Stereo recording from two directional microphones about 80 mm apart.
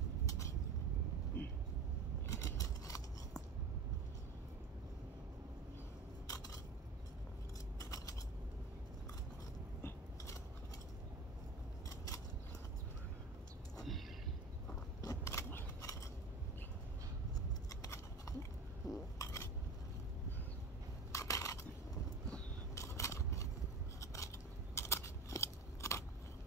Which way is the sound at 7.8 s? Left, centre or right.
Left.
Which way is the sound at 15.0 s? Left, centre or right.
Left.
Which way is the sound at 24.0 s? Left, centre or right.
Left.